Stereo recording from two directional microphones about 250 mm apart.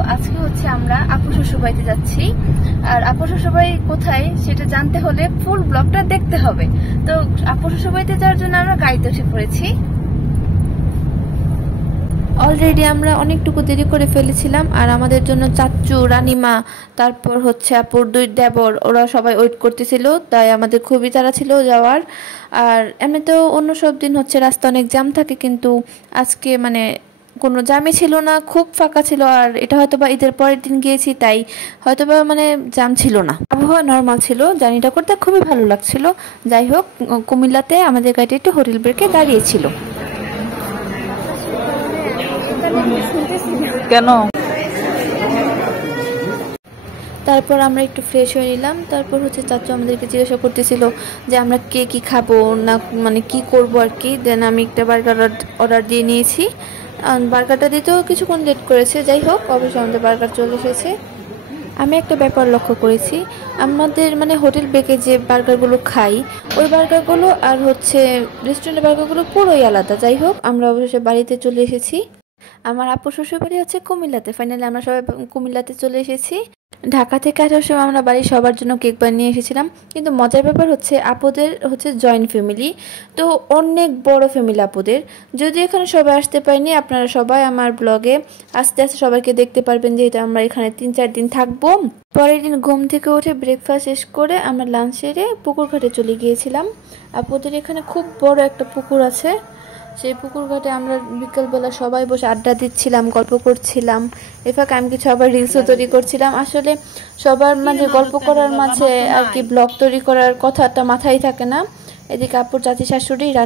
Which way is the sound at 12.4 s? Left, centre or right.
Right.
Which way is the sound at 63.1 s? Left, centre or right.
Right.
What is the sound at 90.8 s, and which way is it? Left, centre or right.
A woman's voice, right.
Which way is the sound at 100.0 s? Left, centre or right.
Centre.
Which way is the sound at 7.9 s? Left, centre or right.
Centre.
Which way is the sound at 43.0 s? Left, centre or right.
Centre.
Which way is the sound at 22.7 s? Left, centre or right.
Right.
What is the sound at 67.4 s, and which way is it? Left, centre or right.
A woman's voice, right.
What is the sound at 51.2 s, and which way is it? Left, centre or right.
A woman's voice, right.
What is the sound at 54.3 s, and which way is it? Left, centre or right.
A woman's voice, right.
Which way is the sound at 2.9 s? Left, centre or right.
Centre.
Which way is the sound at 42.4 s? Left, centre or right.
Centre.